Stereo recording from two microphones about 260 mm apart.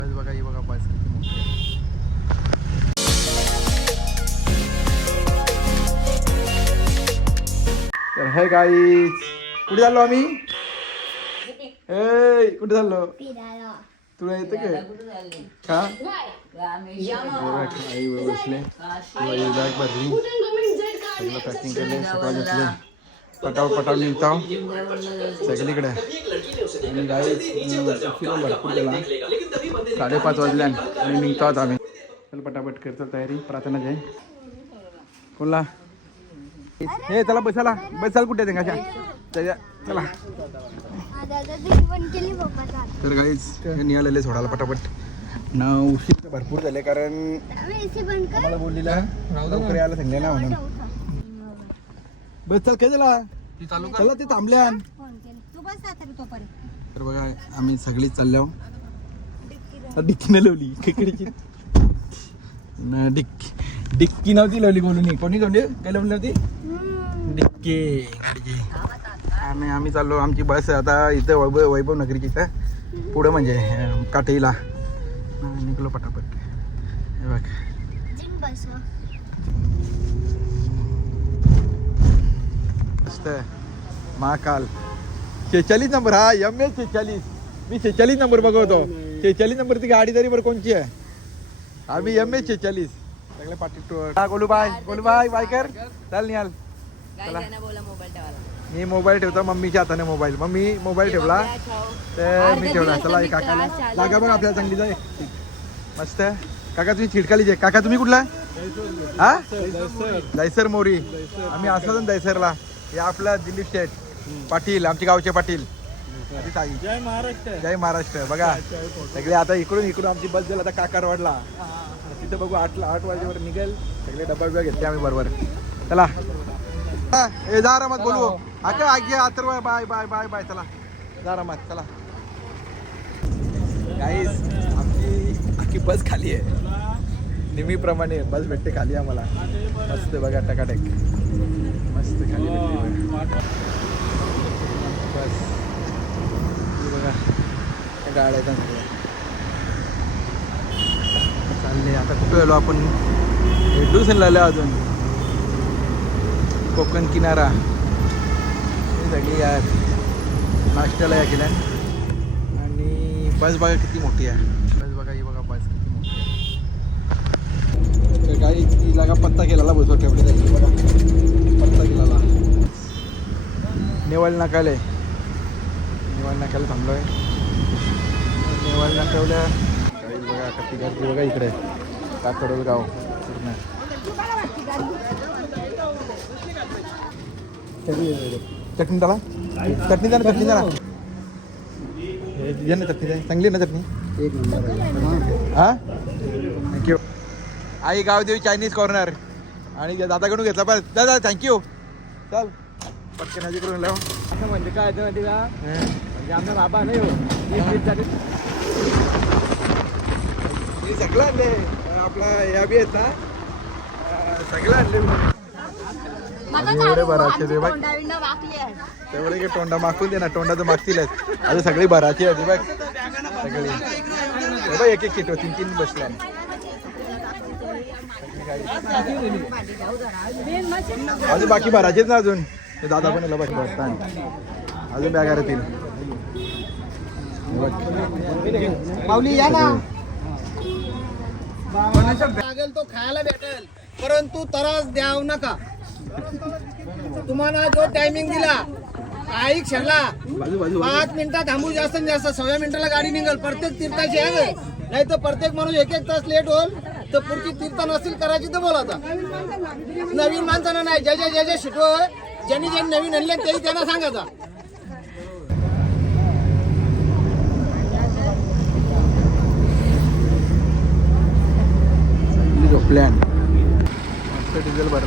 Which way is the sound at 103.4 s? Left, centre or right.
Right.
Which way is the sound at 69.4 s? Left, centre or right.
Centre.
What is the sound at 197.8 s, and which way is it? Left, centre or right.
Speech, centre.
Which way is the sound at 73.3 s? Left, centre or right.
Centre.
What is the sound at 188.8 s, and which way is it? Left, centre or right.
A man's voice, centre.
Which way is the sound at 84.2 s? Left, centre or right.
Centre.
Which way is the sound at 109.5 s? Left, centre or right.
Right.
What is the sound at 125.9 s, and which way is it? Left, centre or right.
Speech, centre.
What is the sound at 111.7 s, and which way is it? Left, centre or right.
Speech, centre.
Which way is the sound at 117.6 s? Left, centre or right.
Centre.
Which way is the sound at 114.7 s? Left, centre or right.
Centre.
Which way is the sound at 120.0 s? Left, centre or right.
Right.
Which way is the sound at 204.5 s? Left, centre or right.
Right.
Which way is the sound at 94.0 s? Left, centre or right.
Centre.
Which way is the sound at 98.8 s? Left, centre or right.
Centre.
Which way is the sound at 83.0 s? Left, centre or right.
Centre.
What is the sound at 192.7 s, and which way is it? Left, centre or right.
A man's voice, right.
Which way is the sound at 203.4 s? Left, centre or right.
Centre.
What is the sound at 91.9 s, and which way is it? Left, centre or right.
A man's voice, centre.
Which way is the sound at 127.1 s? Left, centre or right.
Centre.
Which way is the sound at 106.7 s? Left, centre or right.
Centre.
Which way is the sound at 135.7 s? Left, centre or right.
Centre.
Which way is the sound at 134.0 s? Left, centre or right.
Centre.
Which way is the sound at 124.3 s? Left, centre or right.
Right.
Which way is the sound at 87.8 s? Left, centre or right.
Right.